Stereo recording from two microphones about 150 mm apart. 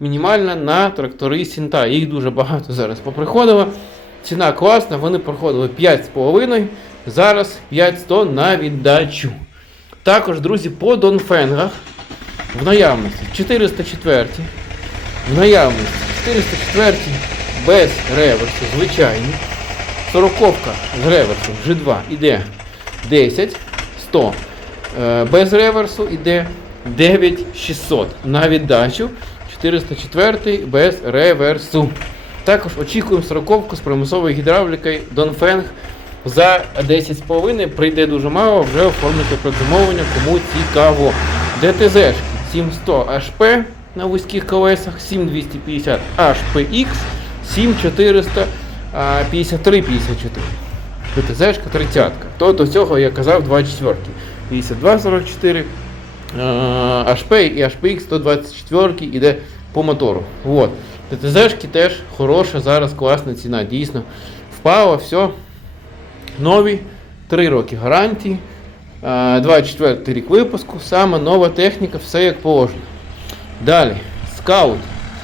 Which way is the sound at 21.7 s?
Centre (ahead or behind).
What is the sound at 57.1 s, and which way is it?
Speech, 35° right (ahead or behind).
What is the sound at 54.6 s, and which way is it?
Speech, 20° left (ahead or behind).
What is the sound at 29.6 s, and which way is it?
Speech, 40° right (ahead or behind).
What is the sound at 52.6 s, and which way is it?
Speech, 35° right (ahead or behind).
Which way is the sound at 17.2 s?
90° right.